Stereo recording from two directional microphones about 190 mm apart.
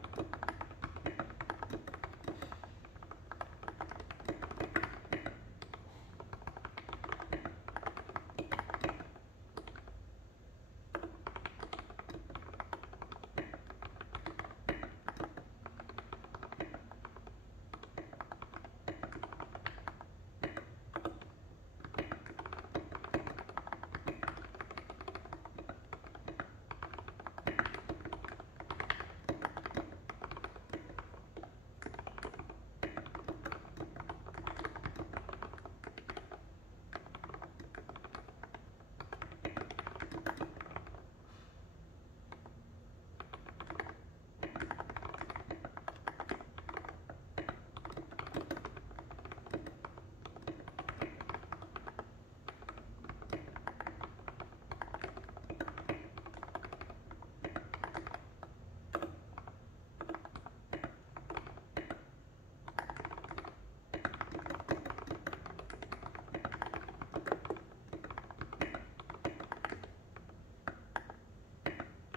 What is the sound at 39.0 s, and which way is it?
Computer keyboard, 25° right (ahead or behind).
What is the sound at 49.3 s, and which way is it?
Computer keyboard, 20° right (ahead or behind).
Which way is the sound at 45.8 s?
20° right (ahead or behind).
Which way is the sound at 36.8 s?
25° right (ahead or behind).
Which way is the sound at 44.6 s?
20° right (ahead or behind).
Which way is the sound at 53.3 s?
15° right (ahead or behind).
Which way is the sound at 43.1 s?
20° right (ahead or behind).